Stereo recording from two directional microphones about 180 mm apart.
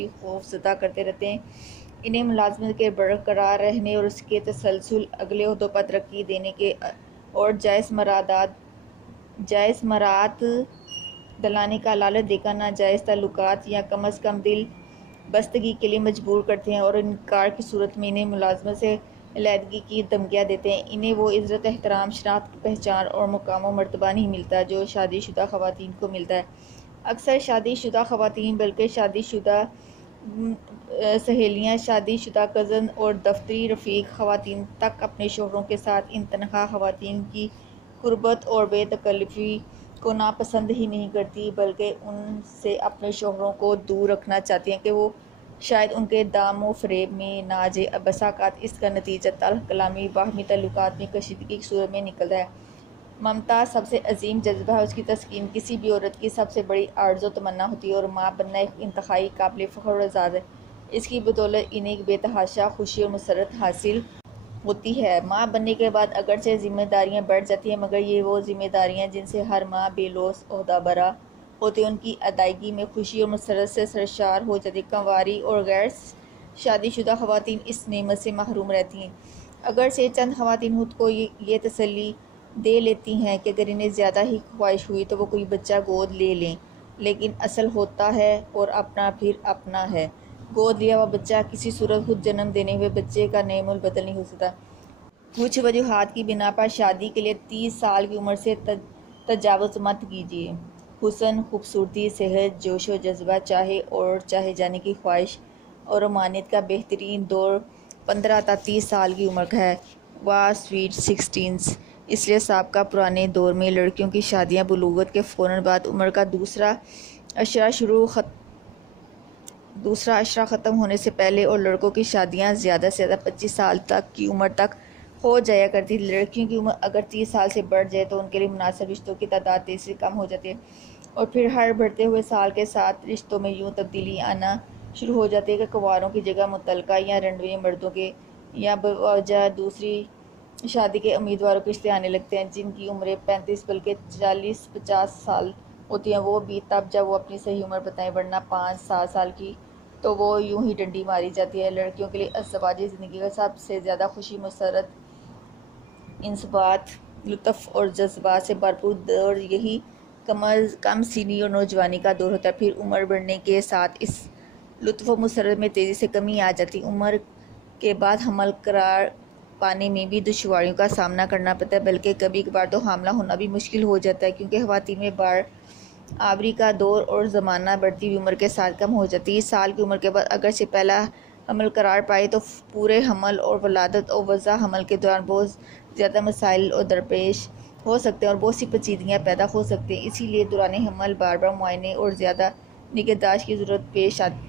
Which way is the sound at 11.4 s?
45° right (ahead or behind).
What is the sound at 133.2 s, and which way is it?
Speech, 40° right (ahead or behind).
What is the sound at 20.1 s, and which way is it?
A woman's voice, 50° right (ahead or behind).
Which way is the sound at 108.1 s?
65° right (ahead or behind).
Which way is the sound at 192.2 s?
65° right (ahead or behind).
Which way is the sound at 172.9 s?
60° right (ahead or behind).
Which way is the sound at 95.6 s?
55° right (ahead or behind).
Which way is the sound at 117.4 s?
70° right (ahead or behind).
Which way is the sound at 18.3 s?
45° right (ahead or behind).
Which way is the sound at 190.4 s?
45° right (ahead or behind).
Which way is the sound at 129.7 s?
45° right (ahead or behind).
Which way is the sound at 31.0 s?
45° right (ahead or behind).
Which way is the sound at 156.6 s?
50° right (ahead or behind).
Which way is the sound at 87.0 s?
55° right (ahead or behind).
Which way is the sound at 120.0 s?
80° right.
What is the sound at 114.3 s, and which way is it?
Speech, 85° right.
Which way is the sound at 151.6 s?
30° right (ahead or behind).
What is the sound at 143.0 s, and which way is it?
A man's voice, 40° right (ahead or behind).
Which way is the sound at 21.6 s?
45° right (ahead or behind).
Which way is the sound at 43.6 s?
65° right (ahead or behind).